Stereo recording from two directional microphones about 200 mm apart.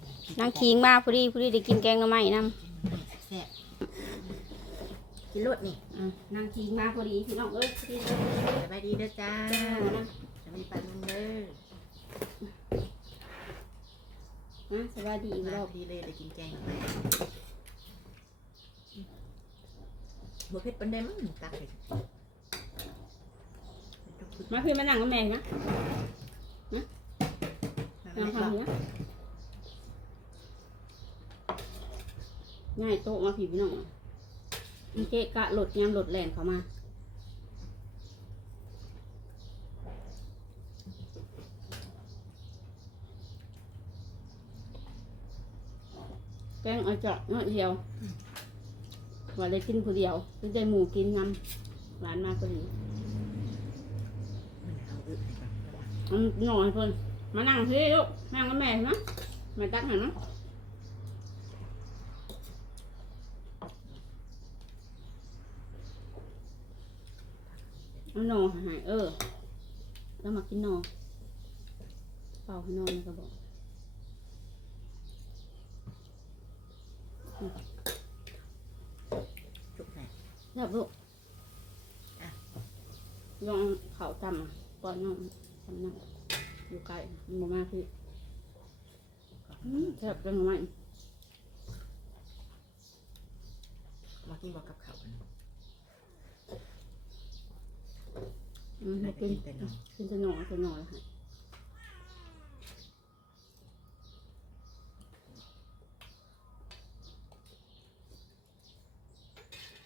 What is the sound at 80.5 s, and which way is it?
Speech, 20° right (ahead or behind).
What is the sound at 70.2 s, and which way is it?
Speech, 20° right (ahead or behind).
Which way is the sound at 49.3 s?
25° right (ahead or behind).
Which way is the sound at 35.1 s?
25° right (ahead or behind).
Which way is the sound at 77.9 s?
15° right (ahead or behind).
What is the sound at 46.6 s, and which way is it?
Speech, 20° right (ahead or behind).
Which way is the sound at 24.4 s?
25° right (ahead or behind).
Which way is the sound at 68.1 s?
20° right (ahead or behind).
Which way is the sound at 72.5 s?
25° right (ahead or behind).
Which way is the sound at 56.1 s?
25° right (ahead or behind).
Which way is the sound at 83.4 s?
20° right (ahead or behind).